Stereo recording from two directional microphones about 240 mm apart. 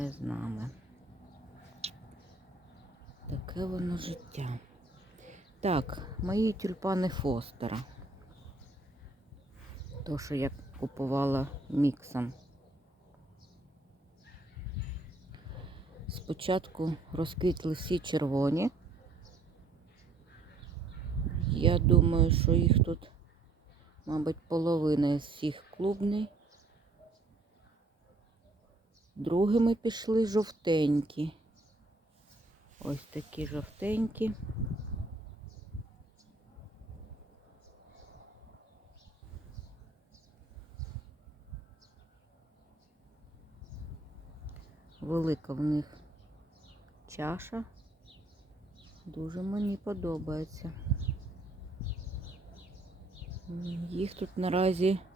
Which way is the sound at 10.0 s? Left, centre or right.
Centre.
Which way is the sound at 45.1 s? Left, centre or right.
Centre.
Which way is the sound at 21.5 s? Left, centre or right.
Right.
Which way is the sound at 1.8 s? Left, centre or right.
Right.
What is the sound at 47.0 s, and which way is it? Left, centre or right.
Speech, centre.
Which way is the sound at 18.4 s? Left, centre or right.
Centre.